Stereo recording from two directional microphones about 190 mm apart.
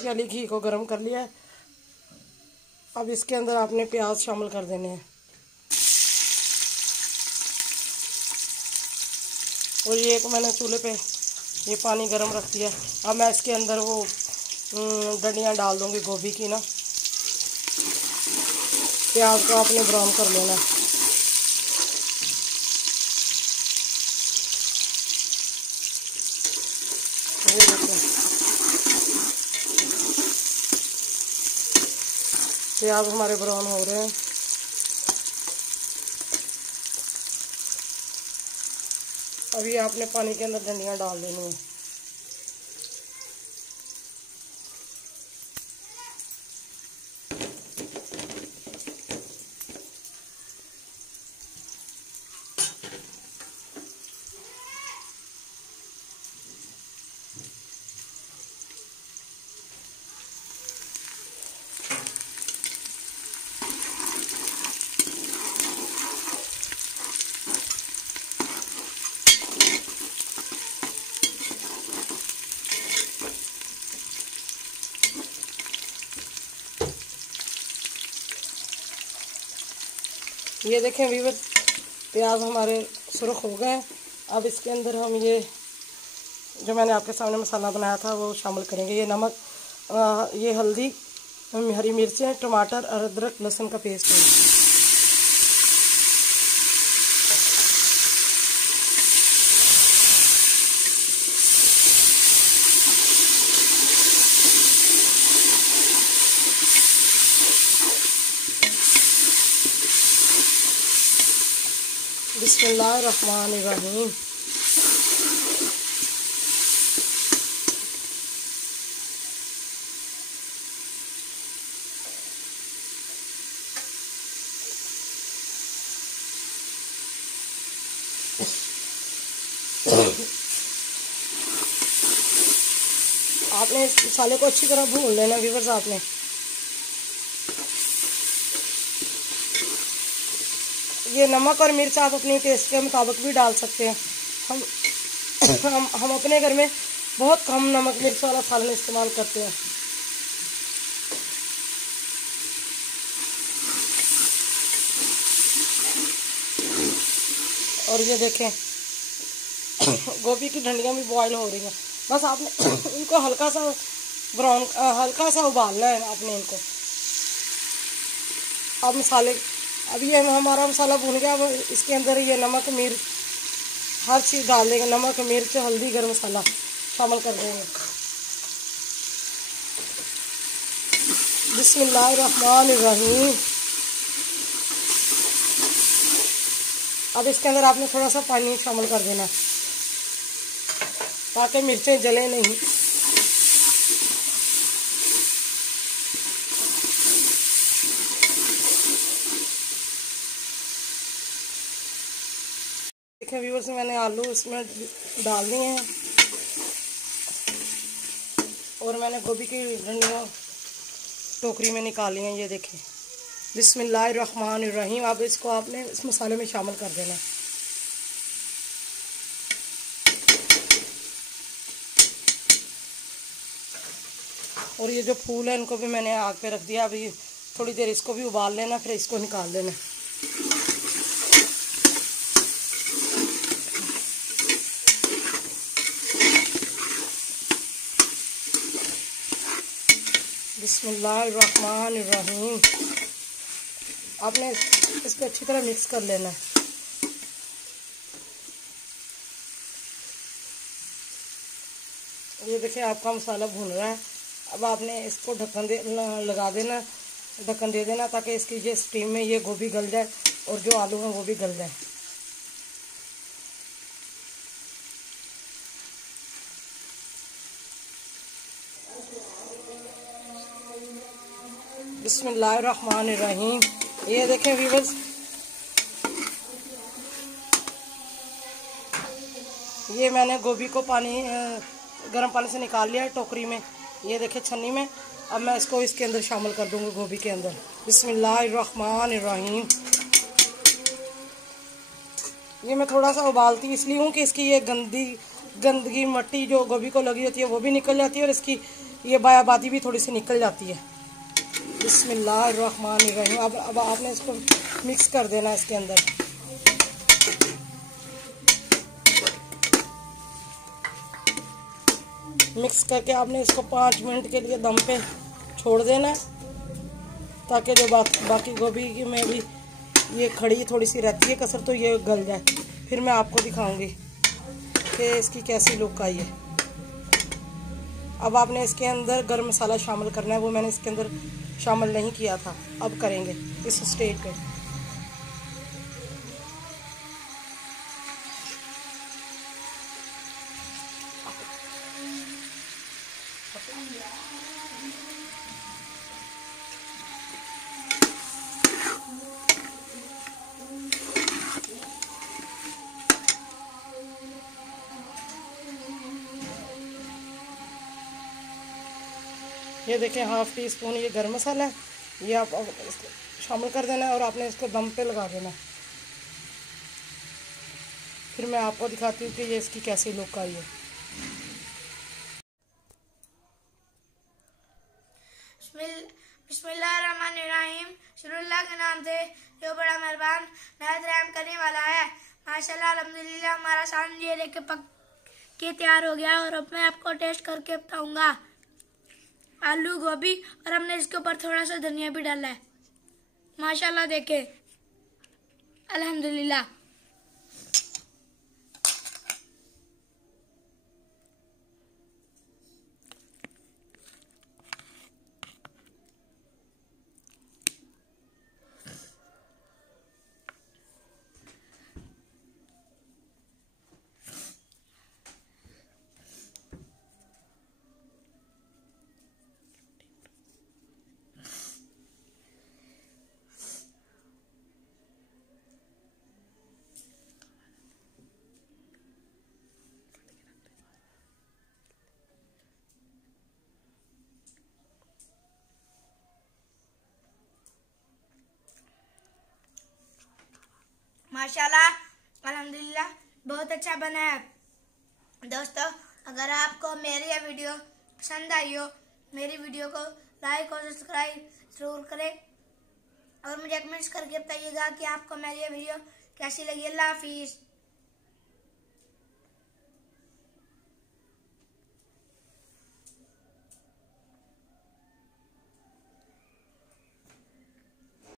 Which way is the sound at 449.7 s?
20° left (ahead or behind).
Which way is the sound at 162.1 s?
15° left (ahead or behind).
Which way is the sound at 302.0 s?
15° left (ahead or behind).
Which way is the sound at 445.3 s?
5° left (ahead or behind).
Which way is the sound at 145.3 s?
15° left (ahead or behind).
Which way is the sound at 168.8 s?
20° left (ahead or behind).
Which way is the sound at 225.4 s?
5° left (ahead or behind).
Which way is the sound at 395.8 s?
5° left (ahead or behind).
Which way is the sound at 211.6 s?
Centre (ahead or behind).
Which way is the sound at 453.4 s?
10° left (ahead or behind).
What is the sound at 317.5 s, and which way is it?
Dishes, 25° left (ahead or behind).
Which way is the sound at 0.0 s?
10° left (ahead or behind).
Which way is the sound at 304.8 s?
15° left (ahead or behind).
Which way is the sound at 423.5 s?
15° left (ahead or behind).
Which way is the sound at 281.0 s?
5° left (ahead or behind).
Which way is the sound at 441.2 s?
5° left (ahead or behind).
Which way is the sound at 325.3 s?
10° left (ahead or behind).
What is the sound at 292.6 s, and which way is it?
Speech, 15° left (ahead or behind).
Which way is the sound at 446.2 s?
15° left (ahead or behind).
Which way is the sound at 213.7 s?
5° left (ahead or behind).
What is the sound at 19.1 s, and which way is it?
Speech, 10° left (ahead or behind).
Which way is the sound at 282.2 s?
5° left (ahead or behind).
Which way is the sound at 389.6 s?
10° left (ahead or behind).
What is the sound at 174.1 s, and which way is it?
Speech, 10° left (ahead or behind).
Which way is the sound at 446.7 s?
5° left (ahead or behind).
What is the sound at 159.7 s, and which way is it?
Speech, 5° left (ahead or behind).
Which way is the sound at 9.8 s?
5° left (ahead or behind).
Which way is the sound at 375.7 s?
5° left (ahead or behind).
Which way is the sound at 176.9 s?
35° left (ahead or behind).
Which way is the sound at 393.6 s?
5° left (ahead or behind).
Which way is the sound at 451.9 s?
10° left (ahead or behind).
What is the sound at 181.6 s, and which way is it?
Speech, 15° left (ahead or behind).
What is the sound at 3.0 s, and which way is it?
Speech, 20° left (ahead or behind).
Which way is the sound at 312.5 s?
25° left (ahead or behind).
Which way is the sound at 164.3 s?
5° left (ahead or behind).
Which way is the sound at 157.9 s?
20° left (ahead or behind).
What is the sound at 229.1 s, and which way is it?
Frying, 10° left (ahead or behind).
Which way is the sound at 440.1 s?
Centre (ahead or behind).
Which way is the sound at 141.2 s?
15° left (ahead or behind).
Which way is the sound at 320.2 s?
20° left (ahead or behind).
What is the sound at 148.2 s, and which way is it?
Frying, 30° left (ahead or behind).